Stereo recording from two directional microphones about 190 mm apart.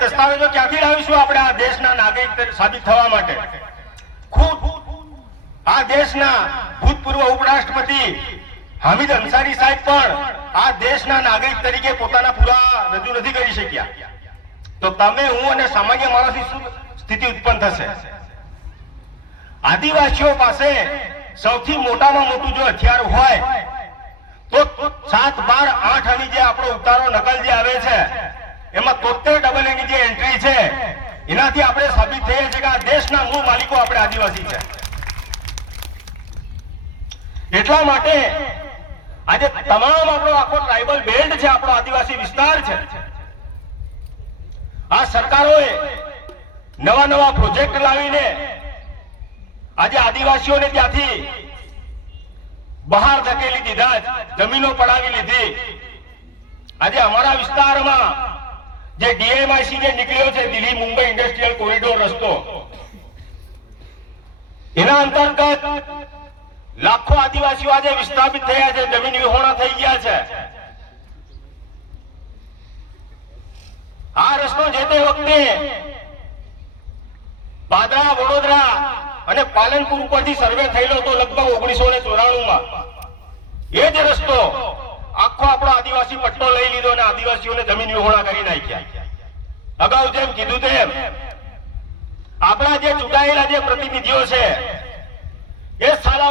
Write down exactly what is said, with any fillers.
દસ્તાવેજો ક્યાંથી લાવીશું આપણે આ દેશના નાગરિક સાબિત થવા માટે? ખુદ આ દેશના ભૂતપૂર્વ ઉપરાષ્ટ્રપતિ હામિદ અંસારી સાહેબ પણ આ દેશના નાગરિક તરીકે પોતાના પુરાવા રજૂ નથી કરી શક્યા. તો તમે હું અને સામાન્ય માણસની શું સ્થિતિ ઉત્પન્ન થશે? આદિવાસીઓ પાસે સૌથી મોટામાં મોટું જો હથિયાર હોય તો સાત બાર આઠ આની જે આપણો ઉતારો નકલ જે આવે છે એમાં તોતેર ડબલ એની જે એન્ટ્રી છે એનાથી આપણે સાબિત થઈએ છીએ કે આ દેશના મૂળ માલિકો આપણે આદિવાસી છે. એટલા માટે આજે તમામ આપણો આખો ટ્રાઇબલ બેલ્ટ છે, આપણો આદિવાસી વિસ્તાર છે. આ સરકારોએ નવા નવા પ્રોજેક્ટ લાવીને આજે આદિવાસીઓને ત્યાંથી બહાર ધકેલી દીધા, જમીનો પડાવી લીધી. આજે અમારા વિસ્તારમાં જે ડીએમઆઈસી જે નીકળ્યો છે, દિલ્હી મુંબઈ ઇન્ડસ્ટ્રીયલ કોરિડોર રસ્તો, એના અંતર્ગત લાખો આદિવાસીઓ આજે વિસ્થાપિત થયા છે, જમીન વિહોણા થઈ ગયા છે. આ રસ્તો જે તે વખતે પાદરા, વડોદરા અને પાલનપુર ઉપરથી સર્વે થયેલો હતો લગભગ ઓગણીસો ને ચોરાણું માં. એ જ રસ્તો આખો આપણો આદિવાસી પટ્ટો લઈ લીધો અને આદિવાસીઓને જમીન વિહોણા કરી નાખ્યા. અગાઉ જેમ કીધું તેમ આપણા જે ચૂંટાયેલા જે પ્રતિનિધિઓ છે એ સાલા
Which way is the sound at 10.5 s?
50° left (ahead or behind).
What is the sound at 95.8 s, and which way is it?
A man's voice, 35° left (ahead or behind).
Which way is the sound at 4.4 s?
45° left (ahead or behind).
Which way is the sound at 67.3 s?
50° left (ahead or behind).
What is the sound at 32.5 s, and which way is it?
A man's voice, 40° left (ahead or behind).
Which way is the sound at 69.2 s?
55° left (ahead or behind).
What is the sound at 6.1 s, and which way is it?
A man's voice, 50° left (ahead or behind).